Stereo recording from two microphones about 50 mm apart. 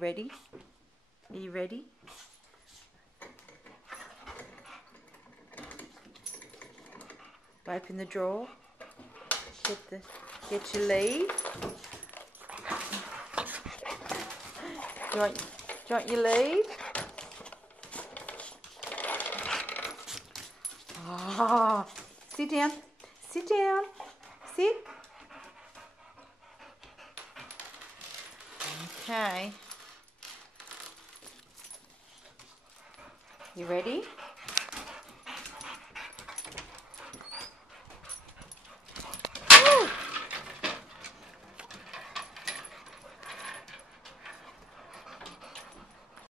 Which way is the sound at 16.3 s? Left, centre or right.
Centre.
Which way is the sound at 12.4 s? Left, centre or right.
Right.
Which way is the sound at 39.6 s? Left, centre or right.
Right.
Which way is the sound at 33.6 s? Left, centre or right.
Centre.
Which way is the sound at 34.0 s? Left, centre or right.
Centre.